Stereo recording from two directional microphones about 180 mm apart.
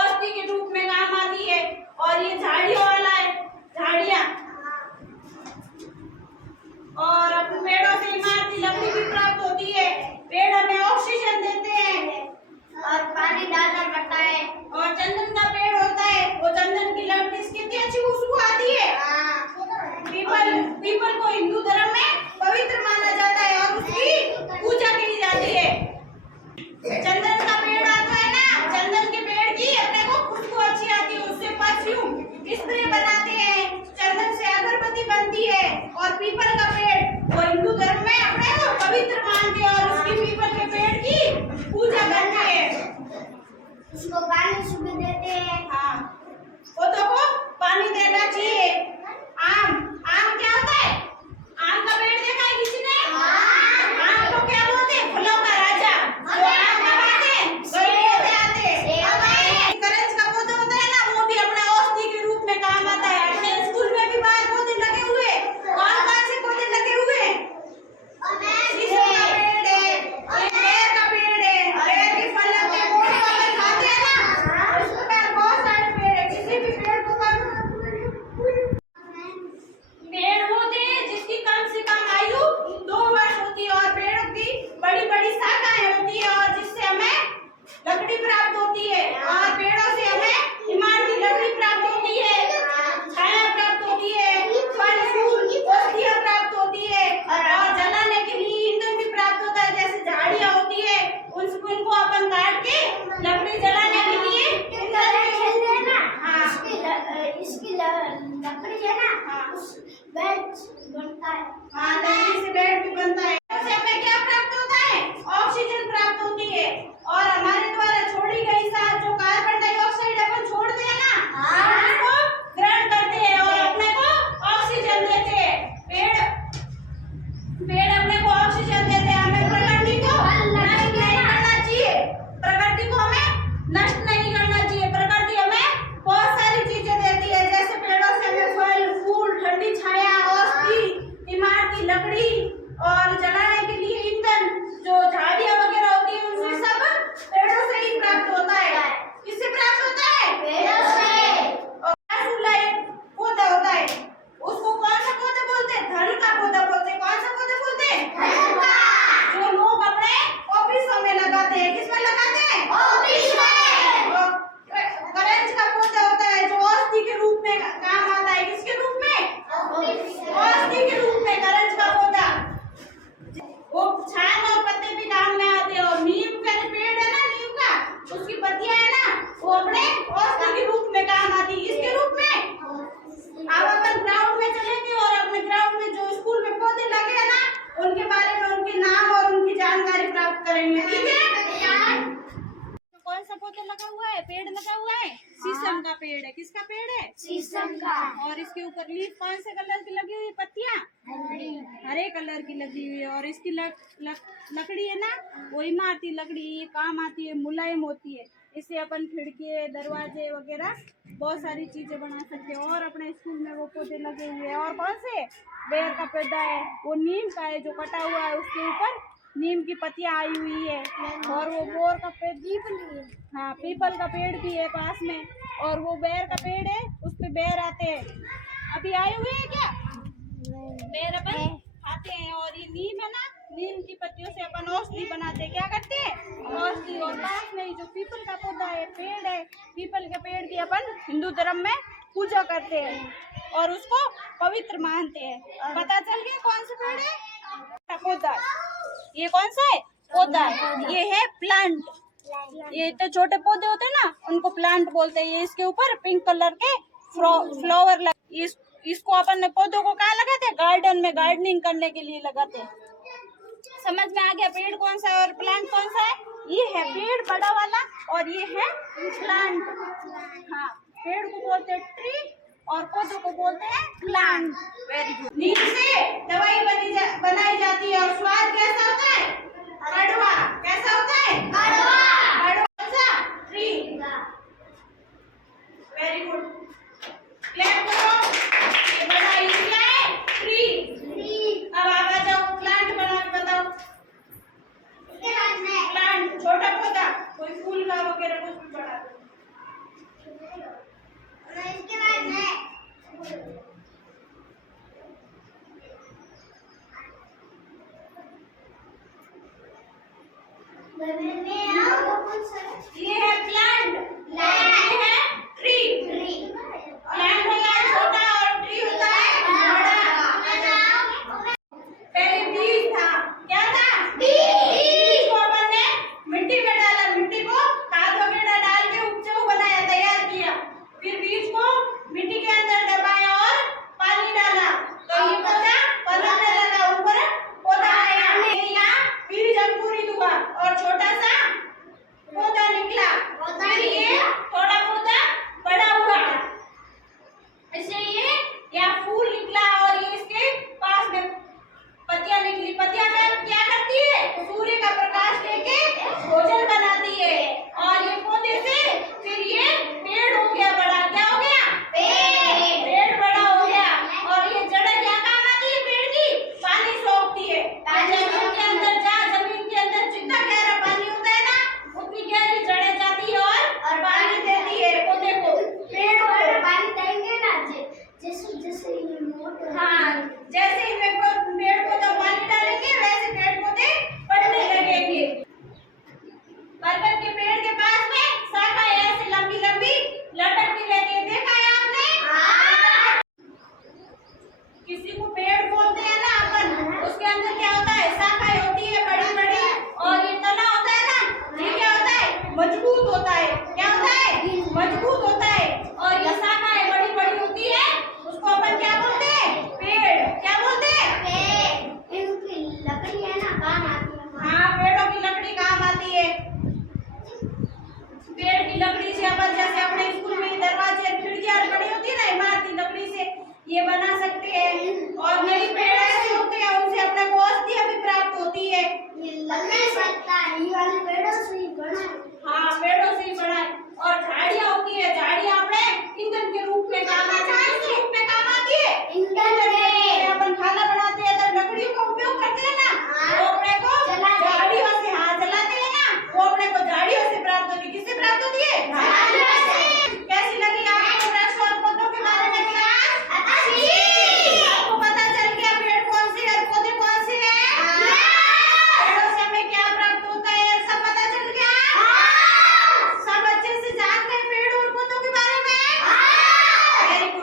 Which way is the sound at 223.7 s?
15° left (ahead or behind).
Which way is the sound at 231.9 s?
35° left (ahead or behind).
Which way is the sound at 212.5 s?
55° left (ahead or behind).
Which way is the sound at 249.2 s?
5° left (ahead or behind).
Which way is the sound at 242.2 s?
15° left (ahead or behind).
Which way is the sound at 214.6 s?
Centre (ahead or behind).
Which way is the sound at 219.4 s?
10° left (ahead or behind).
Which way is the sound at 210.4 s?
30° left (ahead or behind).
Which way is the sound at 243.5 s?
30° left (ahead or behind).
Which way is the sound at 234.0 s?
5° left (ahead or behind).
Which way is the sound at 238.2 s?
15° left (ahead or behind).